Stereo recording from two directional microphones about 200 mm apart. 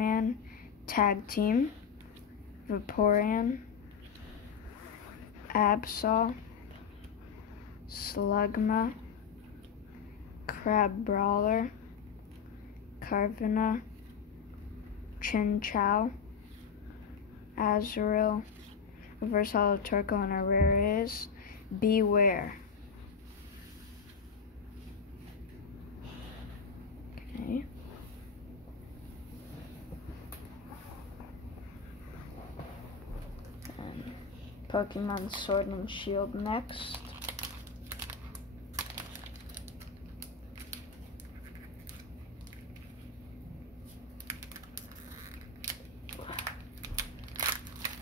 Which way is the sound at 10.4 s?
40° left (ahead or behind).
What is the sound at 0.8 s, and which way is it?
Speech, 45° left (ahead or behind).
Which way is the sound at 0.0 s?
45° left (ahead or behind).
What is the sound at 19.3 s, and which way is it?
A woman's voice, 45° left (ahead or behind).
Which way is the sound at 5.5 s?
45° left (ahead or behind).